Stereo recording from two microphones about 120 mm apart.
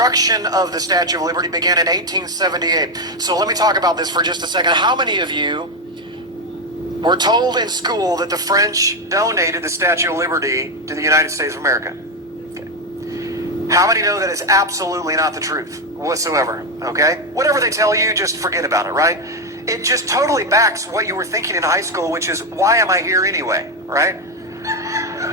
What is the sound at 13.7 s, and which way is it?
A man's voice, 25° right (ahead or behind).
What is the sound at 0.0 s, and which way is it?
A man's voice, 30° right (ahead or behind).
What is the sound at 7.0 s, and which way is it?
Speech, 35° right (ahead or behind).